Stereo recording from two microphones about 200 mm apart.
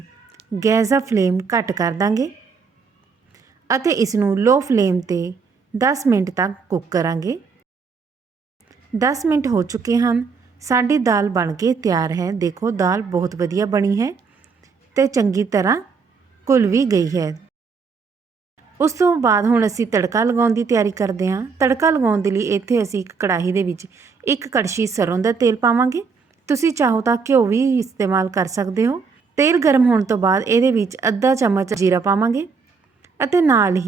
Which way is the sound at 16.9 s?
15° right (ahead or behind).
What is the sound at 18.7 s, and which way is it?
A woman's voice, 15° right (ahead or behind).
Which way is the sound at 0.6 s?
15° right (ahead or behind).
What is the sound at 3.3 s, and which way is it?
A woman's voice, 15° right (ahead or behind).